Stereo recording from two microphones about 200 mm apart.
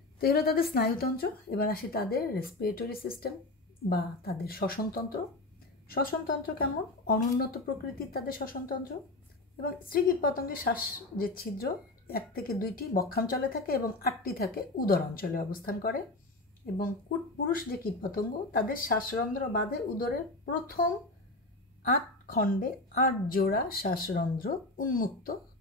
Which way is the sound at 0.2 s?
50° left (ahead or behind).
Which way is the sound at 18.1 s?
45° left (ahead or behind).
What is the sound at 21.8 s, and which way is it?
Speech, 45° left (ahead or behind).